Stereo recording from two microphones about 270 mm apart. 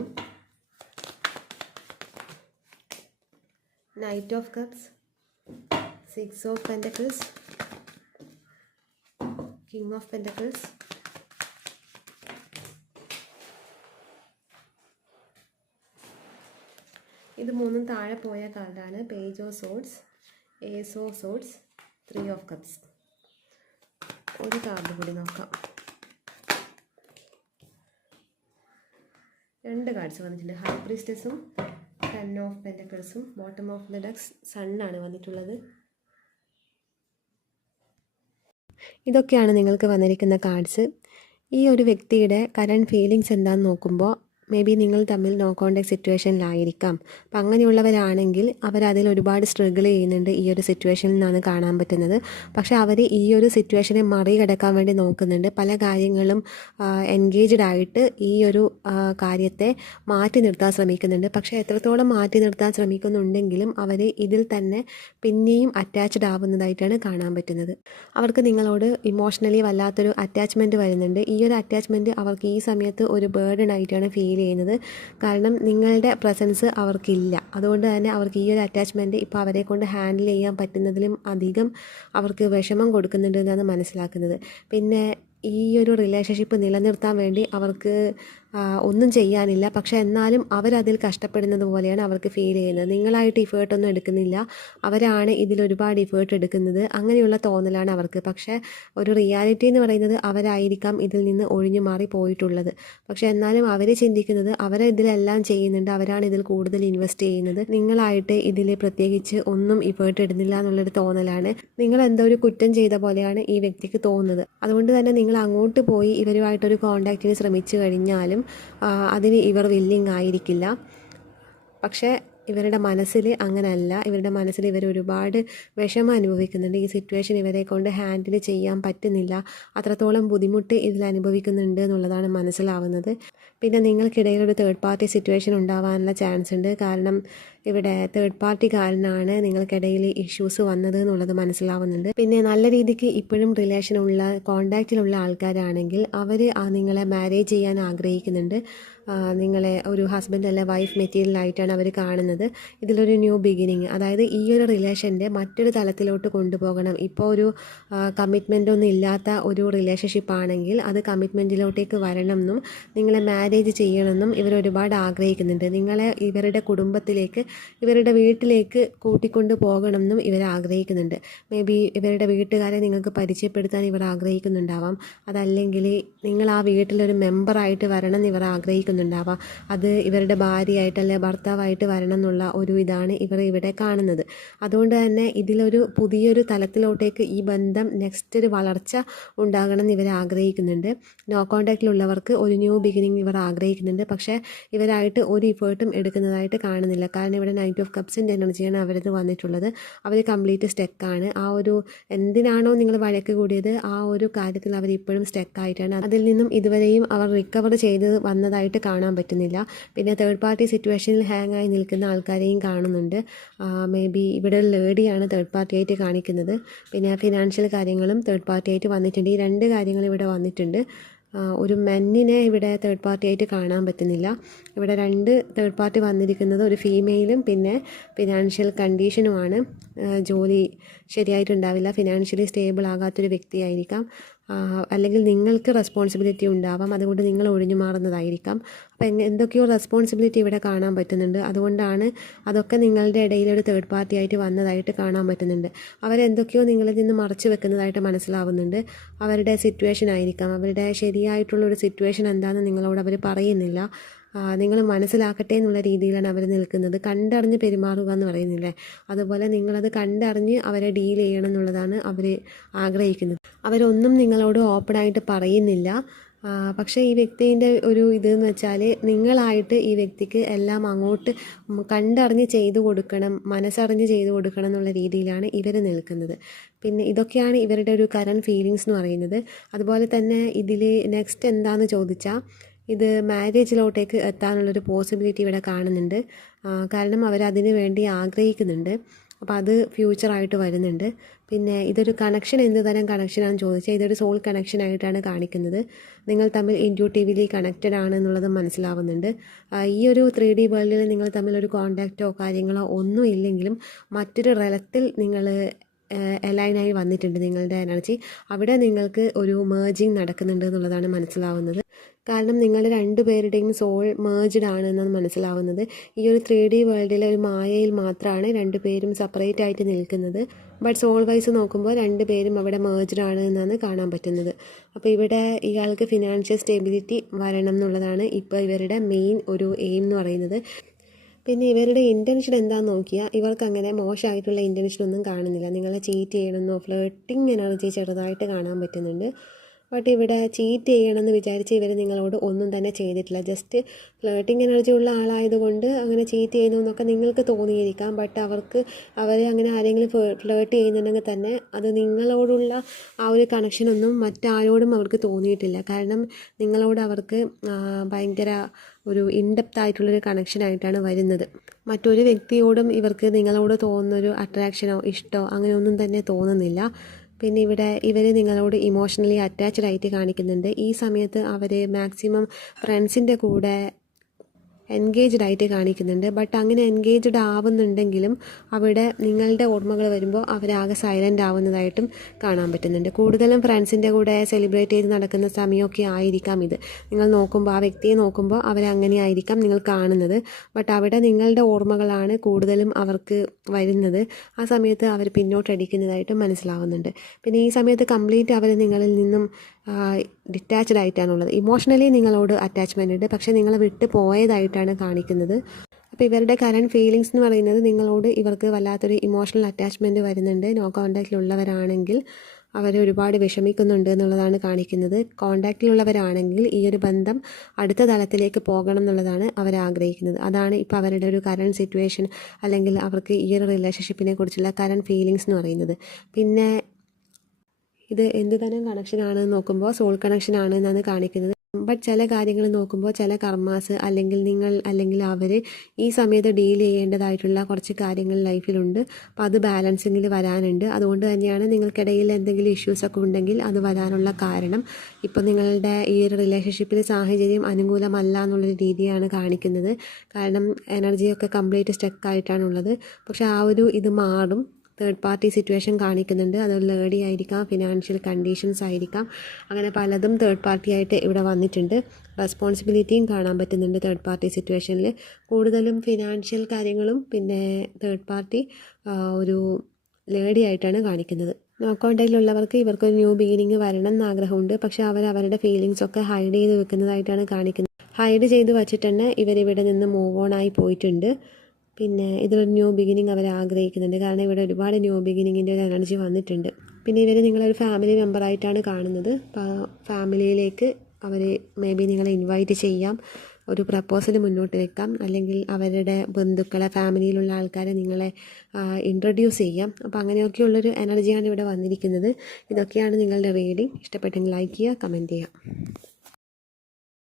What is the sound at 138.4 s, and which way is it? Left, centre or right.
Speech, left.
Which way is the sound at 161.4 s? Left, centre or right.
Left.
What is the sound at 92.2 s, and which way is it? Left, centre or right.
Speech, left.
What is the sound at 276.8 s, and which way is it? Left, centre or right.
A woman's voice, left.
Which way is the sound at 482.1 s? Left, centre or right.
Left.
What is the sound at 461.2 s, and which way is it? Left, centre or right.
A woman's voice, left.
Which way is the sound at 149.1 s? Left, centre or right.
Left.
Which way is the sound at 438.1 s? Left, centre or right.
Left.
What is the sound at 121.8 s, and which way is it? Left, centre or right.
A woman's voice, left.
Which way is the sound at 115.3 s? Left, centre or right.
Left.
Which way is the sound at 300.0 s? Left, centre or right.
Left.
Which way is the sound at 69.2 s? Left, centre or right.
Left.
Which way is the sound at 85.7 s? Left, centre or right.
Left.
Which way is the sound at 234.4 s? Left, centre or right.
Left.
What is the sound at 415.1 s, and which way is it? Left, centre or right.
Speech, left.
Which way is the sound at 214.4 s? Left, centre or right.
Left.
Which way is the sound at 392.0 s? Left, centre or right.
Left.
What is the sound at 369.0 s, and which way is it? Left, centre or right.
Speech, left.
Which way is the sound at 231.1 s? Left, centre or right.
Left.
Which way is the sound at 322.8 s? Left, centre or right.
Left.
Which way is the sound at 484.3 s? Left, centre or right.
Left.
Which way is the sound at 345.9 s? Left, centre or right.
Left.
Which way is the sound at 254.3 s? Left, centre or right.
Left.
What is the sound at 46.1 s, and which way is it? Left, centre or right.
A woman's voice, left.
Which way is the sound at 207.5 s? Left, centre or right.
Left.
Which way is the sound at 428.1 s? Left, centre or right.
Left.